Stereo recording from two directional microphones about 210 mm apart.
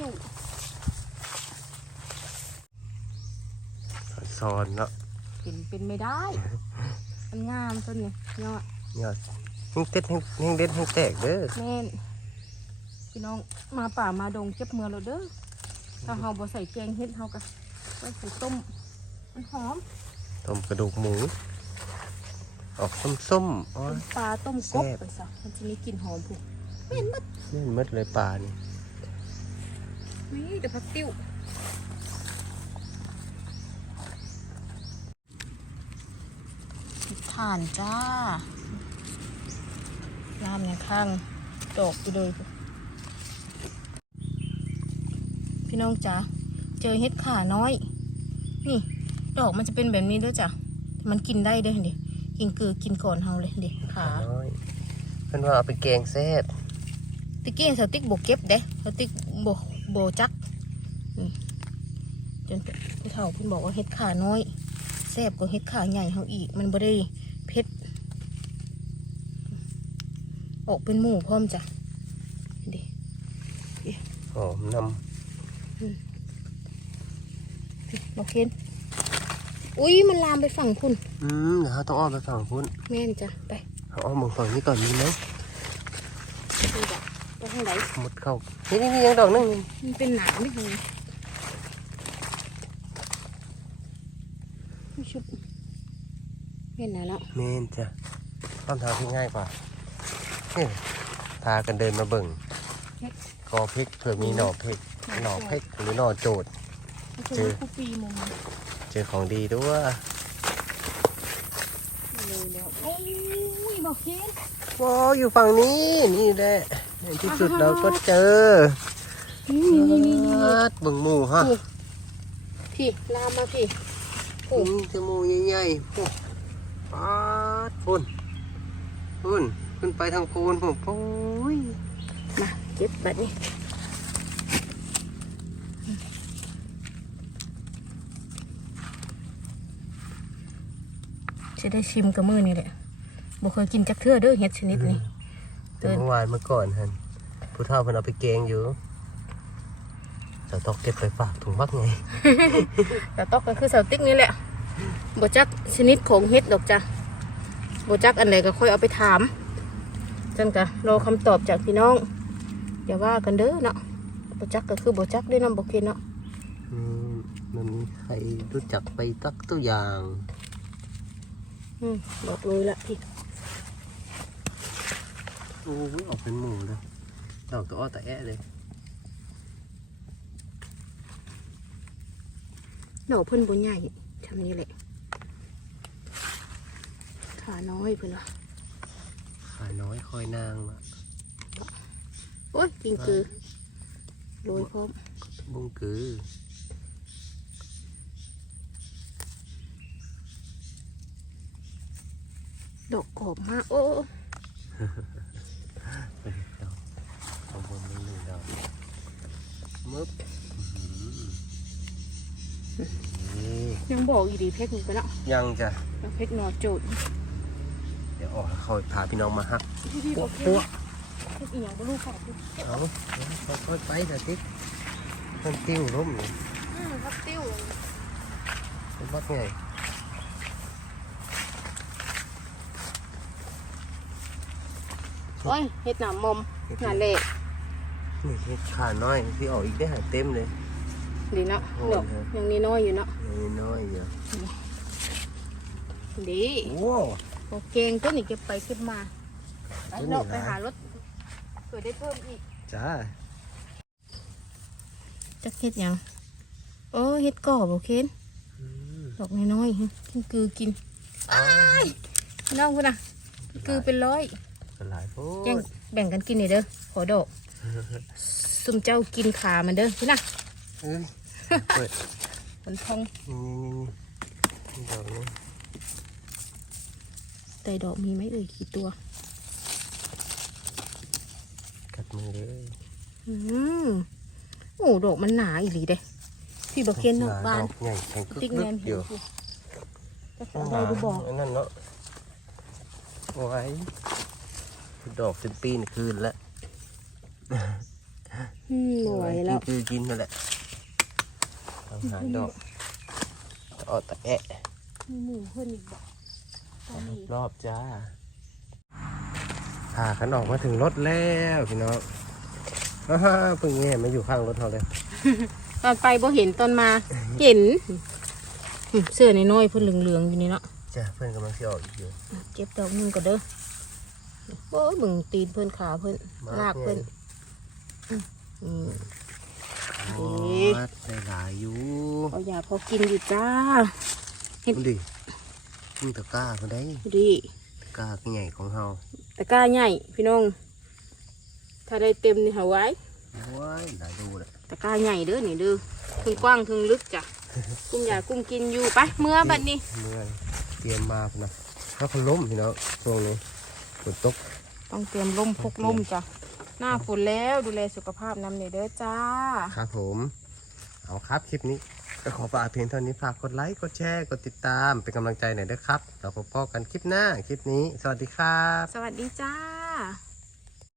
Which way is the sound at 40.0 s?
30° left (ahead or behind).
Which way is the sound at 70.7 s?
40° left (ahead or behind).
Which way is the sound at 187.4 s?
50° left (ahead or behind).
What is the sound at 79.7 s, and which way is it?
Speech, 40° left (ahead or behind).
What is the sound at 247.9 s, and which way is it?
Speech, centre (ahead or behind).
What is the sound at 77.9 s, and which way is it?
Speech, 45° left (ahead or behind).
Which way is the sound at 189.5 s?
5° left (ahead or behind).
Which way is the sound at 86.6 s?
5° left (ahead or behind).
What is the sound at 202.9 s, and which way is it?
Speech, 55° left (ahead or behind).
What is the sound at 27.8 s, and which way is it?
Speech, 5° right (ahead or behind).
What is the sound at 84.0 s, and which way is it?
Speech, 10° left (ahead or behind).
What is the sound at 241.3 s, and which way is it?
Speech, 50° left (ahead or behind).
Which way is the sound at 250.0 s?
15° left (ahead or behind).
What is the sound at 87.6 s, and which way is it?
Speech, 5° left (ahead or behind).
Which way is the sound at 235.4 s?
Centre (ahead or behind).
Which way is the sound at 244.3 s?
Centre (ahead or behind).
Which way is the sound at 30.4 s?
50° left (ahead or behind).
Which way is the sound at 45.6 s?
35° left (ahead or behind).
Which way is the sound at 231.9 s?
Centre (ahead or behind).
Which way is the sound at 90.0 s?
50° left (ahead or behind).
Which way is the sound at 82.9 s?
40° left (ahead or behind).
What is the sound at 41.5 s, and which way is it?
Vehicle, centre (ahead or behind).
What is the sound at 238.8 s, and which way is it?
Speech, 10° left (ahead or behind).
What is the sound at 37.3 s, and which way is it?
Speech, 30° left (ahead or behind).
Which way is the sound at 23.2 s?
5° left (ahead or behind).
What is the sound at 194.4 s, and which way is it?
Speech, 55° left (ahead or behind).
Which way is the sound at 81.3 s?
20° left (ahead or behind).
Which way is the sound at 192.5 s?
50° left (ahead or behind).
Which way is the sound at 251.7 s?
5° left (ahead or behind).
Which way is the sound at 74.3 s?
5° left (ahead or behind).